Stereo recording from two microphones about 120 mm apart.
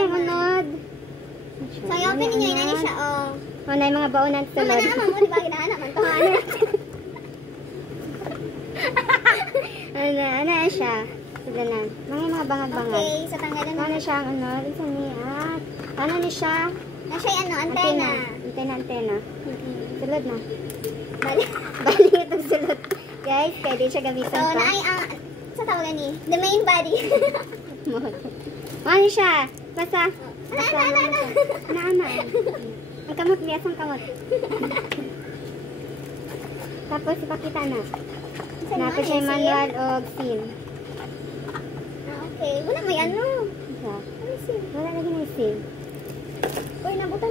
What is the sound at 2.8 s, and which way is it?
A child's voice, 30° left (ahead or behind).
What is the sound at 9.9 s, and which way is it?
A woman's voice, 50° right (ahead or behind).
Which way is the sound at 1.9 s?
30° left (ahead or behind).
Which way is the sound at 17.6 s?
25° left (ahead or behind).